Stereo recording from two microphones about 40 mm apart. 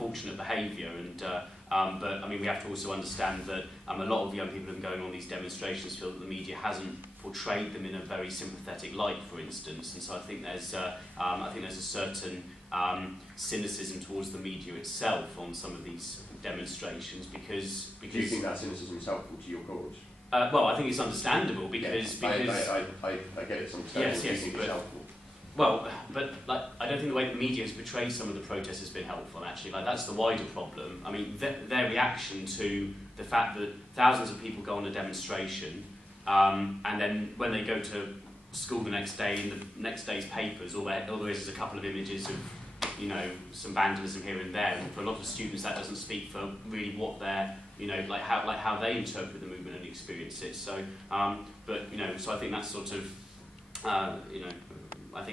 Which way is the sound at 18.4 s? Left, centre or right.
Left.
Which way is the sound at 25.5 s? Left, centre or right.
Centre.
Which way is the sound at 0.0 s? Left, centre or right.
Centre.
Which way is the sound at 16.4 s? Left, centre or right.
Centre.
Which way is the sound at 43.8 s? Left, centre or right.
Centre.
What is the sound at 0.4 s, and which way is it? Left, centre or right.
A man's voice, centre.